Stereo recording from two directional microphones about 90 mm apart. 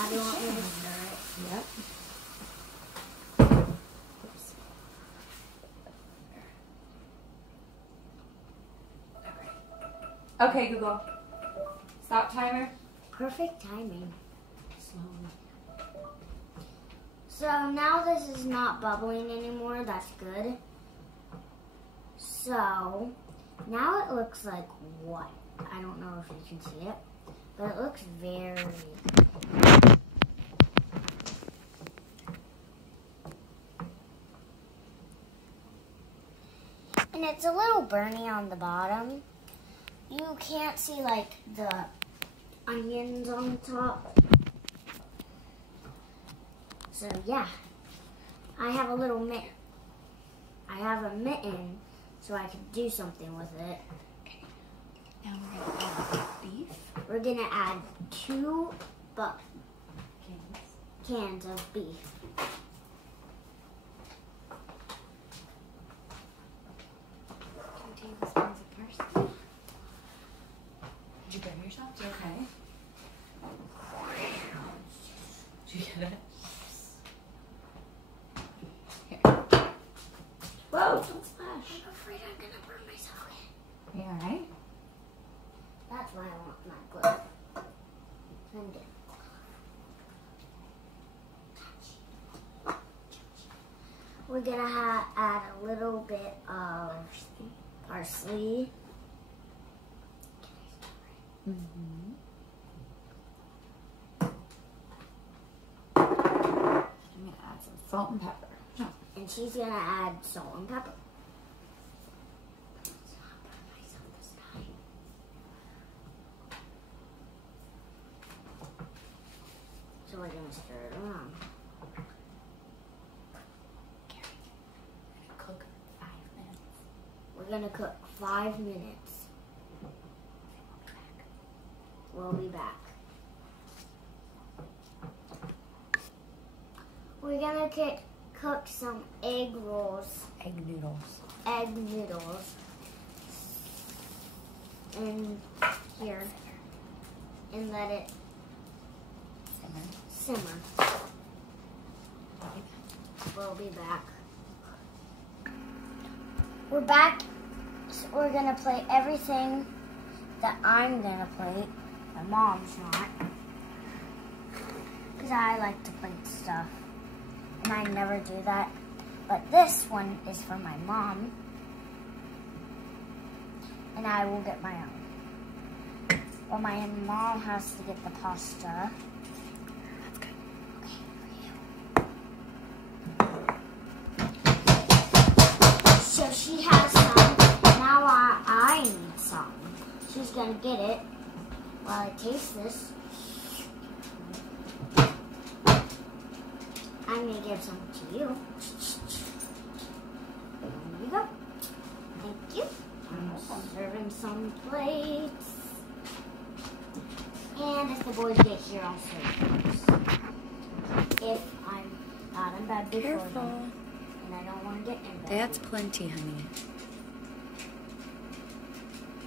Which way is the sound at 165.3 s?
5° left (ahead or behind).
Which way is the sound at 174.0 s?
15° left (ahead or behind).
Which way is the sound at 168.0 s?
25° left (ahead or behind).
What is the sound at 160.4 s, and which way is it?
A woman's voice, 50° left (ahead or behind).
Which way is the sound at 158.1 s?
Centre (ahead or behind).